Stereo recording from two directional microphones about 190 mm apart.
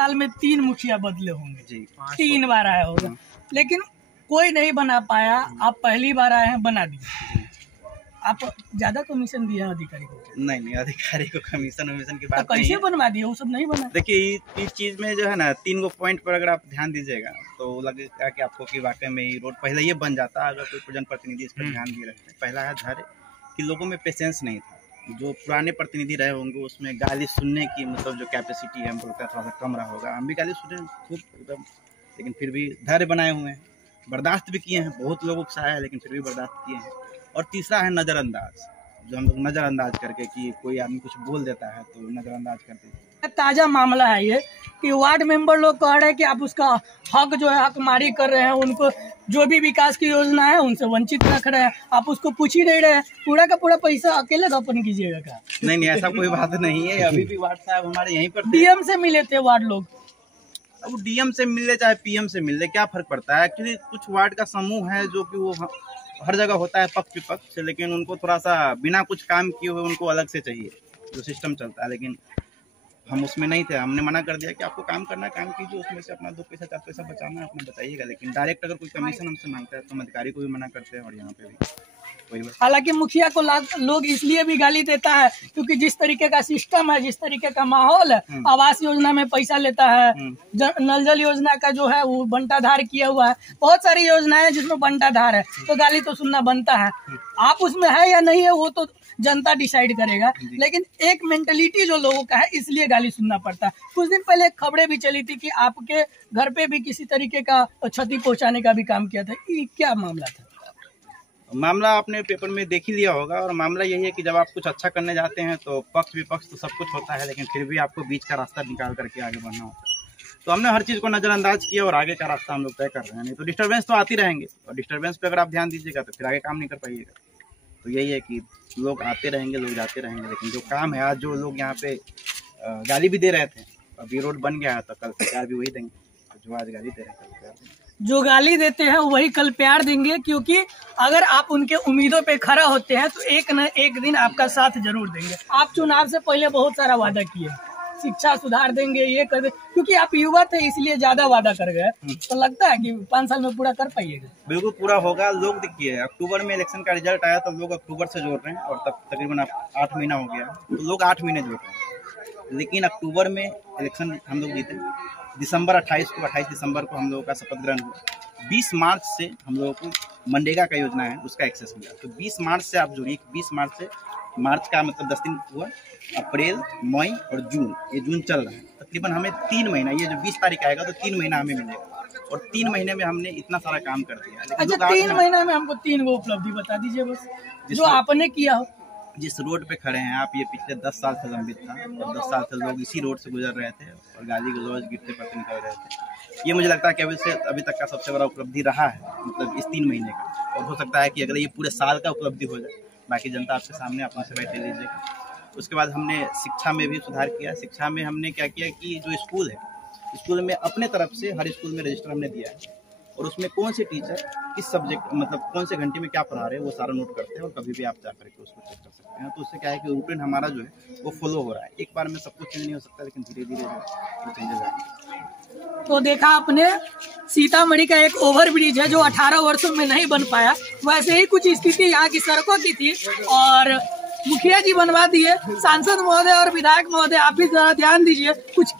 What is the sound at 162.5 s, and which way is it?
Speech, 10° left (ahead or behind).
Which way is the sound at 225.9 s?
15° left (ahead or behind).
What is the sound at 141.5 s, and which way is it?
A man's voice, 10° left (ahead or behind).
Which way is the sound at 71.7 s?
Centre (ahead or behind).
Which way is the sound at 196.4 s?
10° left (ahead or behind).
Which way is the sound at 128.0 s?
5° left (ahead or behind).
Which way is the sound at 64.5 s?
5° right (ahead or behind).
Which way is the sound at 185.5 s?
35° left (ahead or behind).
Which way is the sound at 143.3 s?
10° left (ahead or behind).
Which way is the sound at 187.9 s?
30° left (ahead or behind).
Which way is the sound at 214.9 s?
10° right (ahead or behind).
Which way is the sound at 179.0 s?
10° left (ahead or behind).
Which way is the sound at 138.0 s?
35° left (ahead or behind).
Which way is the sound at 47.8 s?
30° left (ahead or behind).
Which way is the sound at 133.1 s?
5° left (ahead or behind).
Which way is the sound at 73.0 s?
10° right (ahead or behind).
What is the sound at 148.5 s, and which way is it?
Speech, 30° left (ahead or behind).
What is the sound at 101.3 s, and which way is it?
A woman's voice, 30° left (ahead or behind).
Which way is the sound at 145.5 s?
30° left (ahead or behind).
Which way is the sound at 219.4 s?
10° right (ahead or behind).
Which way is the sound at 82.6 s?
35° left (ahead or behind).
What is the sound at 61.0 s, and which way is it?
A man's voice, 10° left (ahead or behind).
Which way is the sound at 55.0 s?
35° left (ahead or behind).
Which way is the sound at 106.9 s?
30° left (ahead or behind).